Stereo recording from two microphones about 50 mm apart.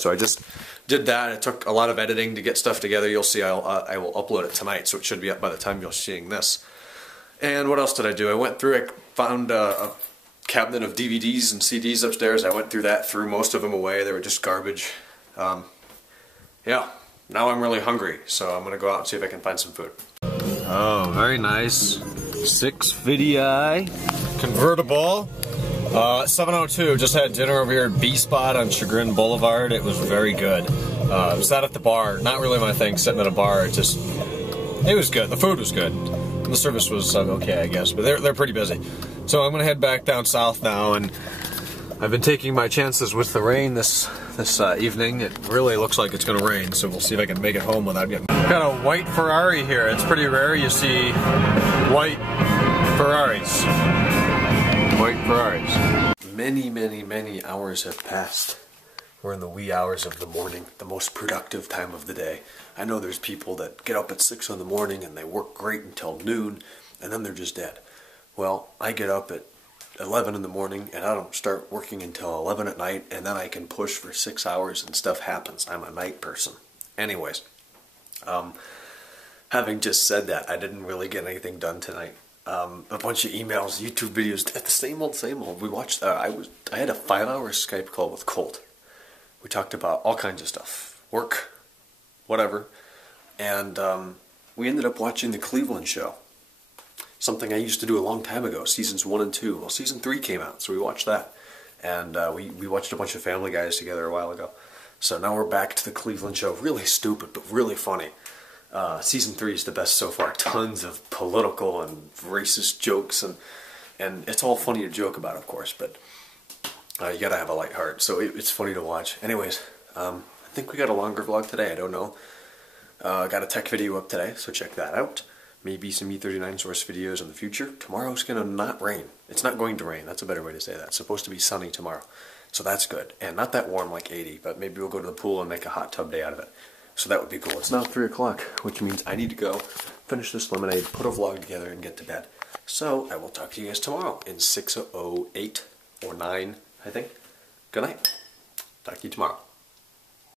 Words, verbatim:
So I just did that. It took a lot of editing to get stuff together. You'll see I'll, uh, I will upload it tonight, so it should be up by the time you're seeing this. And what else did I do? I went through, I found uh, a cabinet of D V Ds and C Ds upstairs. I went through that, threw most of them away. They were just garbage. Um, yeah, now I'm really hungry, so I'm going to go out and see if I can find some food. Oh, very nice. six vidii convertible. Uh, seven oh two, just had dinner over here at B-Spot on Chagrin Boulevard. It was very good. Uh, sat at the bar. Not really my thing, sitting at a bar. It just, it was good. The food was good. The service was okay, I guess, but they're, they're pretty busy. So I'm going to head back down south now, and I've been taking my chances with the rain this this uh, evening. It really looks like it's going to rain, so we'll see if I can make it home without getting... Got a white Ferrari here. It's pretty rare you see white Ferraris. White Ferraris. Many, many, many hours have passed. We're in the wee hours of the morning, the most productive time of the day. I know there's people that get up at six in the morning and they work great until noon, and then they're just dead. Well, I get up at eleven in the morning and I don't start working until eleven at night, and then I can push for six hours and stuff happens. I'm a night person. Anyways, um, having just said that, I didn't really get anything done tonight. Um, a bunch of emails, YouTube videos, the same old, same old. We watched, uh, I was, I had a five hour Skype call with Colt. We talked about all kinds of stuff, work, whatever, and um, we ended up watching The Cleveland Show. Something I used to do a long time ago, seasons one and two. Well, season three came out, so we watched that. And uh, we, we watched a bunch of Family Guys together a while ago. So now we're back to The Cleveland Show. Really stupid, but really funny. Uh, season three is the best so far. Tons of political and racist jokes, and and it's all funny to joke about, of course, but uh, you gotta have a light heart, so it, it's funny to watch. Anyways, um, I think we got a longer vlog today, I don't know. Uh, got a tech video up today, so check that out. Maybe some E thirty-nine source videos in the future. Tomorrow's gonna not rain. It's not going to rain, that's a better way to say that. It's supposed to be sunny tomorrow, so that's good. And not that warm, like eighty, but maybe we'll go to the pool and make a hot tub day out of it. So that would be cool. It's now three o'clock, which means I need to go finish this lemonade, put a vlog together, and get to bed. So I will talk to you guys tomorrow in six oh eight or nine, I think. Good night. Talk to you tomorrow.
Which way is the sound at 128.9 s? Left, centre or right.
Centre.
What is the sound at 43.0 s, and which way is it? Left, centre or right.
Speech, centre.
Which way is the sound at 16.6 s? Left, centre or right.
Centre.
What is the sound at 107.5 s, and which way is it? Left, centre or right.
Speech, centre.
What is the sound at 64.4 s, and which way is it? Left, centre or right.
Speech, centre.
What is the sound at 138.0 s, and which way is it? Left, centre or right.
Speech, centre.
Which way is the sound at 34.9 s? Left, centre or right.
Centre.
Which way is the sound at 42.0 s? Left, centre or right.
Centre.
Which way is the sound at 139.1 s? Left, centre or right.
Centre.